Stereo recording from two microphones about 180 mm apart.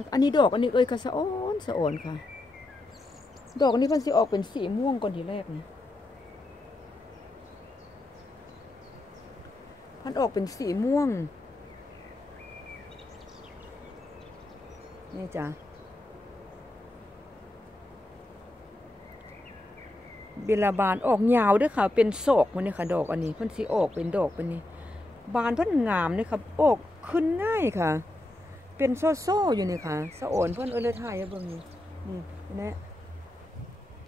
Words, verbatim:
อันนี้ดอกอันนี้เอ้ยก็สะอ้อนสะอ่อนค่ะดอกอันนี้มันสิออกเป็นสีม่วงก่อนทีแรกนี่พันออกเป็นสีม่วงนี่จ้ะเบลาบานออกยาวด้วยค่ะเป็นศอกมันนี่ค่ะดอกอันนี้พันสีออกเป็นดอกเป็นนี้บานพันงามเลยค่ะออกขึ้นง่ายค่ะเป็นโซ่โซ่อยู่นี่ค่ะสะอ่อนเพิ่นเออเลยถ่ายเบิ่งนี่นี่นะ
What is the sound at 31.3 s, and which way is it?
Speech, 30° right (ahead or behind).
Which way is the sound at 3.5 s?
20° left (ahead or behind).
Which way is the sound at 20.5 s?
10° right (ahead or behind).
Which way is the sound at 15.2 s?
15° right (ahead or behind).